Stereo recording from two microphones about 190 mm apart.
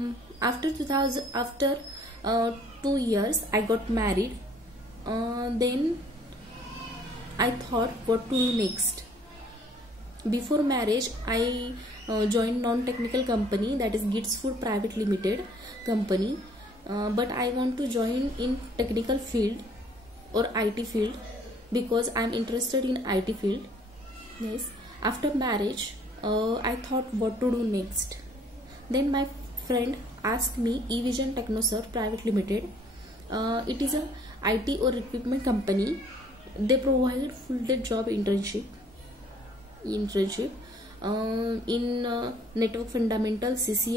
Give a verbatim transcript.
after two thousand after uh, two years I got married. Uh, then I thought what to do next. Before marriage I uh, joined non-technical company, that is Gits Food Private Limited company, uh, but I want to join in technical field or I T field because I am interested in I T field. Yes, after marriage uh, I thought what to do next. Then my friend asked me eVision TechnoServe Private Limited. Uh, it is a I T or equipment company. They provide full-day job internship internship uh, in uh, network fundamentals, C C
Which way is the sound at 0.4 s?
20° right (ahead or behind).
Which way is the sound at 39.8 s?
20° right (ahead or behind).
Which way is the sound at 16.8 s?
20° right (ahead or behind).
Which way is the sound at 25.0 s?
20° right (ahead or behind).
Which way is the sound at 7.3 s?
20° right (ahead or behind).